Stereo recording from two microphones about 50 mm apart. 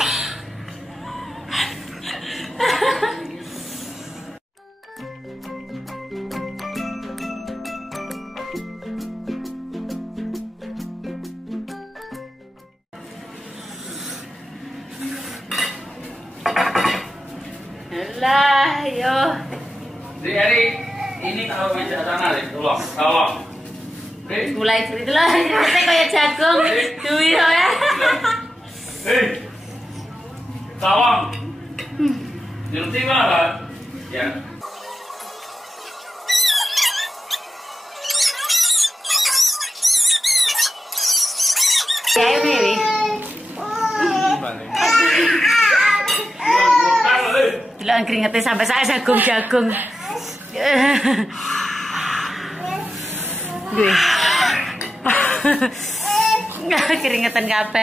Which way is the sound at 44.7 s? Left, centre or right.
Centre.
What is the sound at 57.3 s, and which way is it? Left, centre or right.
A woman's voice, centre.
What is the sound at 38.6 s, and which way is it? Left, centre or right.
Squeak, centre.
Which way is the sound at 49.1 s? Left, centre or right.
Right.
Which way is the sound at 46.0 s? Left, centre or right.
Centre.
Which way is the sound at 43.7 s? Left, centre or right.
Centre.